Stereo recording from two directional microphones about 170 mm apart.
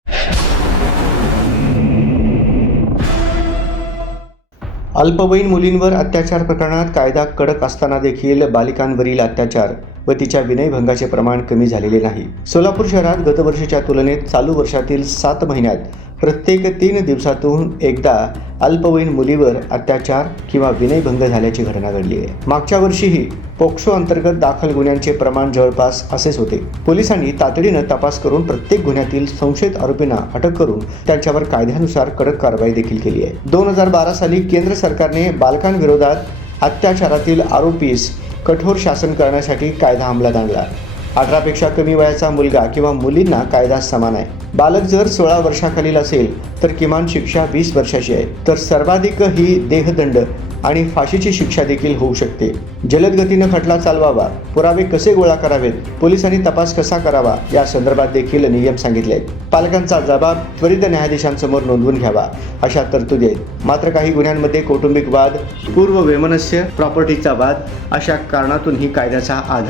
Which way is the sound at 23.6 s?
30° left (ahead or behind).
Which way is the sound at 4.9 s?
25° left (ahead or behind).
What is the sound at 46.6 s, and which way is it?
A man's voice, 35° left (ahead or behind).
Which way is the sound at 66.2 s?
20° left (ahead or behind).